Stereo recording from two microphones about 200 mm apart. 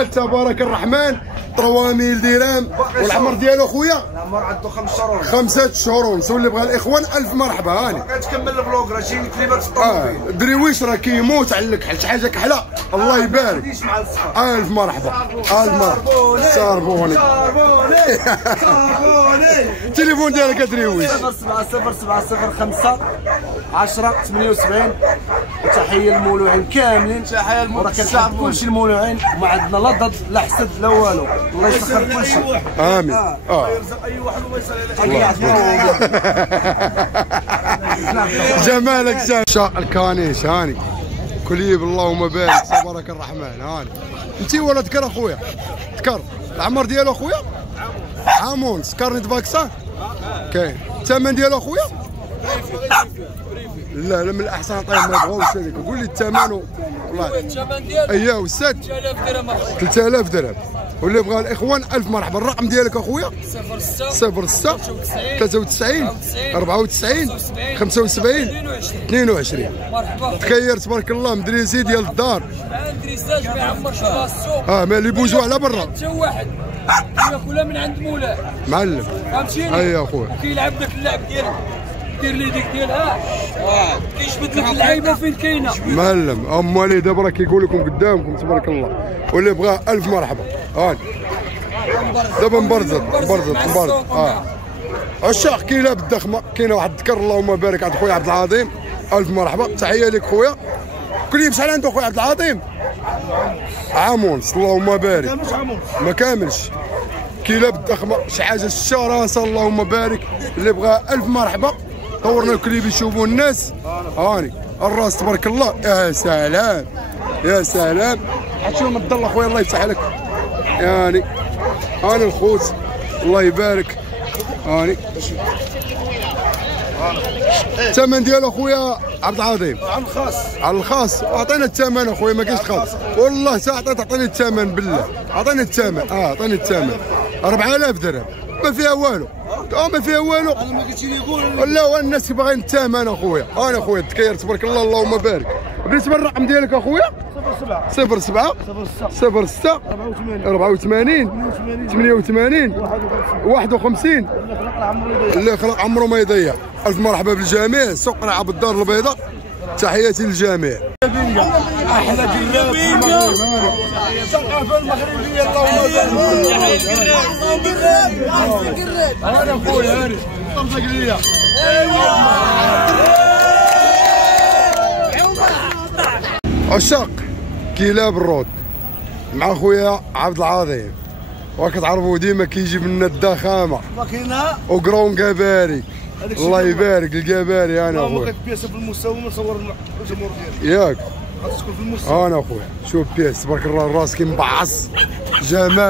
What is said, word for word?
تبارك الرحمن ثلاثة مية درهم. والعمر ديالو خويا؟ العمر عنده خمس شهور. خمسة شهور ونص. واللي بغى الاخوان الف مرحبا. هاني باقي تكمل الفلوق راه شي كليبات الطوموبيل. اه دريويش راه كيموت على الكحل شي حاجه كحله. الله يبارك. الف مرحبا. الف مرحبا. ساربوني ساربوني ساربوني. التليفون ديالك دريويش؟ صفر سبعة صفر سبعة صفر خمسة عشرة ثمانية وسبعين. وتحيه للمولوعين كاملين. تحيه للمولوعين كلشي المولوعين. وما عندنا لا ضد لا حسد لا والو. الله يسخر كلشي. امين. اه يرزق اي واحد وما يسال عليه. جمالك جمال الكانيش. هاني كليب اللهم بارك تبارك الرحمن. هاني انت ولا ذكر اخويا؟ ذكر. العمر ديالو اخويا؟ عامون. سكرنيت فاكسان؟ كاين. الثمن ديالو اخويا؟ لا لا من الاحسن طيب ما بغاوش هذيك. قول لي الثمن. والله الثمن ديالو اييه وسات ثلاثة آلاف درهم. ثلاثة آلاف درهم. واللي بغى الاخوان الف مرحبا. الرقم ديالك اخويا؟ صفر ستة صفر ستة ثلاثة وتسعين أربعة وتسعين خمسة وسبعين اثنين وعشرين. مرحبا. تخير تبارك الله مدريسي ديال الدار. مدريساج ما يعمرش السوق. اه ما اللي بوزو على برا. حتى واحد ياكلها من عند مولاه. معلم. فهمتيني؟ اييه اخويا. وكيلعب داك اللعب ديالك. دير لي ديك ديالها. اه كيجبد لك اللعيبه فين كاينه. معلم. امالي دابا راه كيقول لكم قدامكم تبارك الله. واللي بغى الف مرحبا. هاني دابا مبرزط مبرزط مبرزط. اه عشاق كاينه بالدخمه. كاينه واحد الذكر اللهم بارك عند خويا عبد العظيم. الف مرحبا. تحيه لك خويا. كليب شحال عنده خويا عبد العظيم؟ عام ونص. اللهم بارك. ما كاملش. كاينه بالدخمه شي حاجه الشراسه اللهم بارك. اللي بغى الف مرحبا. طورنا الكليب يشوفوا الناس. هاني الراس تبارك الله. يا سلام يا سلام. حتشوف الضل اخويا الله يفتح عليك. يعني هاني الخوت الله يبارك. هاني الثمن ديالو اخويا عبد العظيم؟ على الخاص. على الخاص. اعطينا الثمن اخويا. ما كاينش خاص والله. ساعه عطيت اعطيني الثمن بالله. اعطيني الثمن. اه اعطيني الثمن. أربعة آلاف درهم. ما فيها والو. اه ما فيها والو. انا ما قلتش لي يقول لا والناس باغيين الثمن اخويا. انا اخويا تكير تبارك الله اللهم بارك. بالنسبه للرقم ديالك اخويا؟ صفر سبعة صفر سبعة صفر ستة أربعة وثمانين ثمانية وثمانين واحد وخمسين. اللي خلق عمره ما يضيع. الف مرحبا بالجميع. سوق رعب الدار البيضاء. تحياتي للجميع. احلى جلابيه الثقافه المغربيه اللهم بارك. انا خويا هاني طرزق ليا. عشاق كلاب الرود مع خويا عبد العظيم. وكتعرفوا ديما كيجيب لنا الضخامه وقرون كباري. الله يبارك الكباري. انا اخويا والله بياسه بالمستوى نصور الجمهور ديالي ياك. خاصك تكون في المستوى. انا اخويا شوف بياس تبارك الله الراس كي مبعص جمال.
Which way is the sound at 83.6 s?
50° left (ahead or behind).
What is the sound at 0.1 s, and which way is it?
Speech, 5° left (ahead or behind).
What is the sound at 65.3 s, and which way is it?
A man's voice, 5° left (ahead or behind).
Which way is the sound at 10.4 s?
Centre (ahead or behind).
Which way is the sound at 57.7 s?
5° left (ahead or behind).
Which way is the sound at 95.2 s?
Centre (ahead or behind).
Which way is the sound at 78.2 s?
Centre (ahead or behind).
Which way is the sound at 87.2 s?
15° right (ahead or behind).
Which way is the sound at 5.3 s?
20° left (ahead or behind).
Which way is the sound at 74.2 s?
5° left (ahead or behind).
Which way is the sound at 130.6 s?
5° left (ahead or behind).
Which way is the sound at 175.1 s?
60° left (ahead or behind).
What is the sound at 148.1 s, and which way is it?
A man's voice, 5° left (ahead or behind).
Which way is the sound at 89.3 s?
5° left (ahead or behind).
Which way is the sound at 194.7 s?
30° left (ahead or behind).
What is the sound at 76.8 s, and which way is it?
Speech, 15° right (ahead or behind).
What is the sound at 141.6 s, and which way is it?
A man's voice, 5° left (ahead or behind).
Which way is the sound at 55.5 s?
10° left (ahead or behind).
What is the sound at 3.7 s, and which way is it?
Speech, 20° left (ahead or behind).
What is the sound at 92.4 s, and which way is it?
Speech, 5° left (ahead or behind).